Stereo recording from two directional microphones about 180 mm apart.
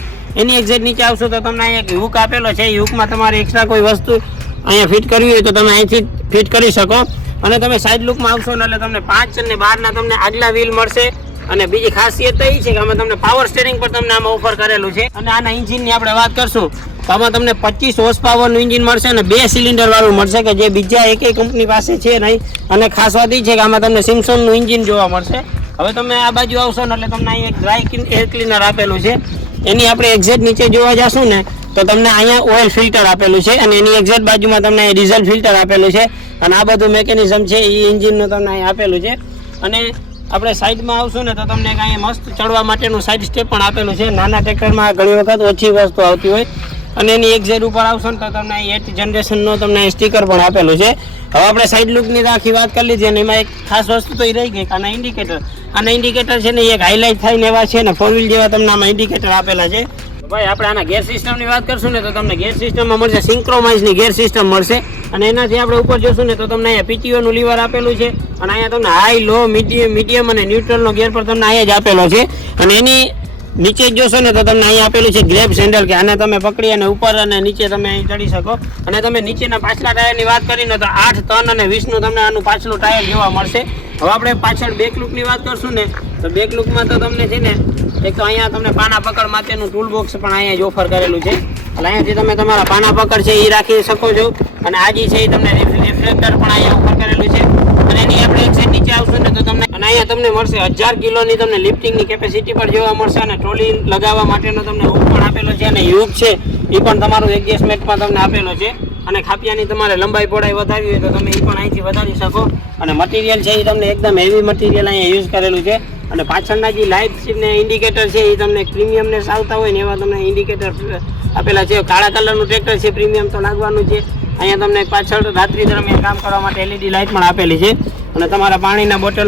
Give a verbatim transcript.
એની exact નીચે આવશો તો તમને અહીંયા એક હૂક આપેલો છે. એ હૂકમાં તમારે એક્સ્ટ્રા કોઈ વસ્તુ અહીંયા ફિટ કરવી હોય તો તમે અહીંથી ફિટ કરી શકો. અને તમે સાઈડ લુકમાં આવશો ને એટલે તમને પાંચ અને બારના તમને આગલા વ્હીલ મળશે. અને બીજી ખાસિયત તો એ છે કે આમાં તમને પાવર સ્ટીરિંગ પર તમને આમાં ઓફર કરેલું છે. અને આના એન્જિનની આપણે વાત કરશું તો આમાં તમને પચીસ હોર્સ પાવરનું એન્જિન મળશે અને બે સિલિન્ડર વાળું મળશે કે જે બીજા એકેય કંપની પાસે છે નહીં. અને ખાસ વાત એ છે કે આમાં તમને સિમ્સનનું એન્જિન જોવા મળશે. હવે તમે આ બાજુ આવશો ને એટલે તમને અહીં એક ડ્રાય એર ક્લીનર આપેલું છે. એની આપણે એક્ઝેક્ટ નીચે જોવા જશું ને તો તમને અહીંયા ઓઇલ ફિલ્ટર આપેલું છે અને એની એક્ઝેક્ટ બાજુમાં તમને ડીઝલ ફિલ્ટર આપેલું છે. અને આ બધું મેકેનિઝમ છે એ એન્જિનનું તમને અહીં આપેલું છે. અને આપણે સાઈડમાં આવશું ને તો તમને કાંઈ મસ્ત ચડવા માટેનું સાઈડ સ્ટેપ પણ આપેલું છે. નાના ટ્રેક્ટરમાં ઘણી વખત ઓછી વસ્તુ આવતી હોય. અને એની એક્ઝેક્ટ ઉપર આવશો ને તો તમને અહીં એટ જનરેશનનો તમને સ્ટીકર પણ આપેલું છે. હવે આપણે સાઈડ લુકની આખી વાત કરી લીધી અને એમાં એક ખાસ વસ્તુ તો એ રહી ગઈ કે આના ઇન્ડિકેટર આના ઇન્ડિકેટર છે ને એક હાઇલાઇટ થઈને એવા છે ને ફોર વ્હીલ જેવા તમને આમાં ઇન્ડિકેટર આપેલા છે. ભાઈ આપણે આના ગેર સિસ્ટમની વાત કરશું ને તો તમને ગેર સિસ્ટમમાં મળશે સિંક્રોમાઇઝની ગેર સિસ્ટમ મળશે. અને એનાથી આપણે ઉપર જોશું ને તો તમને અહીંયા પીટીઓનું લીવર આપેલું છે. અને અહીંયા તમને હાઈ લો મીડિયમ મીડિયમ અને ન્યુટ્રલનો ગેર પર તમને અહીંયા જ આપેલો છે. અને એની નીચે જોશો ને તો તમને અહીંયા આપેલું છે ગ્રેબ હેન્ડલ કે આને તમે પકડી અને ઉપર અને નીચે તમે અહીં ચડી શકો. અને તમે નીચેના પાછલા ટાયરની વાત કરીને તો આઠ ત્રણ અને વીસનું તમને આનું પાછલું ટાયર જોવા મળશે. હવે આપણે પાછળ બેક લુકની વાત કરશું ને તો બેક લુકમાં તો તમને છે ને એક તો અહીંયા તમને પાના પકડ માટેનું ટૂલ બોક્સ પણ અહીંયા જ ઓફર કરેલું છે. એટલે અહીંયાથી તમે તમારા પાના પકડ છે એ રાખી શકો છો. અને આ જે છે એ તમને રિફ્લેક્ટર પણ અહીંયા ઓફર કરેલું છે. અને એની આપણે એક સાઈડ નીચે આવશું ને તો તમને અને અહીંયા તમને મળશે હજાર કિલોની તમને લિફ્ટિંગની કેપેસિટી પણ જોવા મળશે. અને ટ્રોલી લગાવવા માટેનો તમને હૂક પણ આપેલો છે. અને હૂક છે એ પણ તમારું એડજસ્ટમેન્ટમાં તમને આપેલો છે. અને ખાપિયાની તમારે લંબાઈ પહોળાઈ વધારવી હોય તો તમે એ પણ અહીંથી વધારી શકો. અને મટીરિયલ છે એ તમને એકદમ હેવી મટીરિયલ અહીંયા યુઝ કરેલું છે. અને પાછળના જે લાઇટ ને ઇન્ડિકેટર છે એ તમને પ્રીમિયમનેસ આવતા હોય ને એવા તમને ઇન્ડિકેટર આપેલા છે. કાળા કલરનું ટ્રેક્ટર છે પ્રીમિયમ તો લાગવાનું છે. અહીંયા તમને પાછળ રાત્રિ દરમિયાન કામ કરવા માટે એલઈડી લાઇટ પણ આપેલી છે. અને તમારા પાણીના બોટલ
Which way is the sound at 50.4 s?
40° right (ahead or behind).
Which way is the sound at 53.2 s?
10° right (ahead or behind).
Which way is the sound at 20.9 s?
30° right (ahead or behind).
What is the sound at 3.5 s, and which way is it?
Speech, 15° right (ahead or behind).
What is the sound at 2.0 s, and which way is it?
Speech, centre (ahead or behind).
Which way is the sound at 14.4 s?
Centre (ahead or behind).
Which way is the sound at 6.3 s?
45° right (ahead or behind).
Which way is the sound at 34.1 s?
50° right (ahead or behind).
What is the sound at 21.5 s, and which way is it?
Speech, 35° right (ahead or behind).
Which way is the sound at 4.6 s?
35° right (ahead or behind).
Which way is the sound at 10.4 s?
Centre (ahead or behind).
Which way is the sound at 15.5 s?
15° left (ahead or behind).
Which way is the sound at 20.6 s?
50° right (ahead or behind).